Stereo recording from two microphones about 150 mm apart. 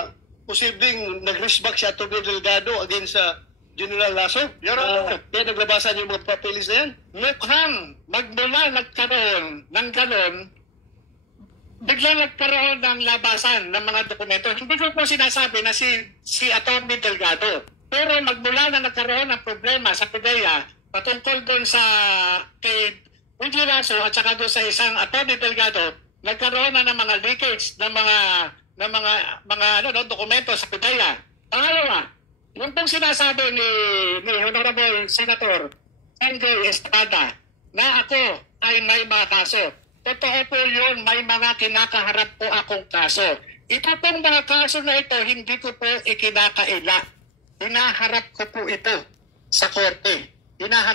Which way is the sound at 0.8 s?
50° left (ahead or behind).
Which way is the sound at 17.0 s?
50° left (ahead or behind).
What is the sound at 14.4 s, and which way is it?
Speech, 45° left (ahead or behind).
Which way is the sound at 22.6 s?
45° left (ahead or behind).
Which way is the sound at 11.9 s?
50° left (ahead or behind).